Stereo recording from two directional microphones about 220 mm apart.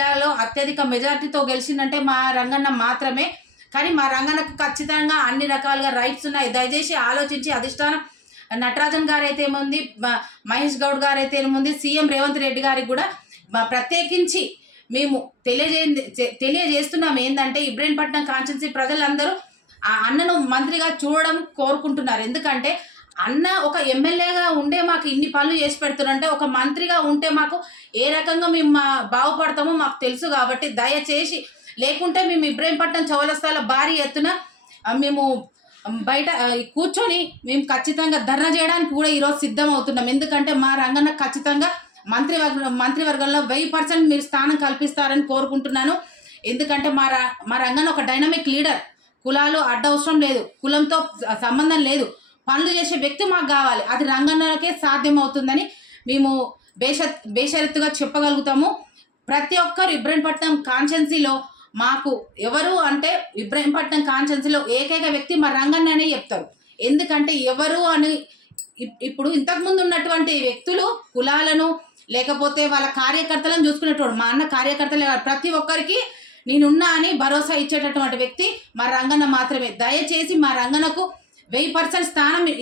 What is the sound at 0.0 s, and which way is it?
A woman's voice, 15° right (ahead or behind).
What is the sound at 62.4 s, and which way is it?
A woman's voice, 20° right (ahead or behind).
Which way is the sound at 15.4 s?
15° right (ahead or behind).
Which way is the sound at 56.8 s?
20° right (ahead or behind).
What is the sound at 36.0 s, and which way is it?
Speech, 15° right (ahead or behind).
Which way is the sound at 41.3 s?
20° right (ahead or behind).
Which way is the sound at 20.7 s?
20° right (ahead or behind).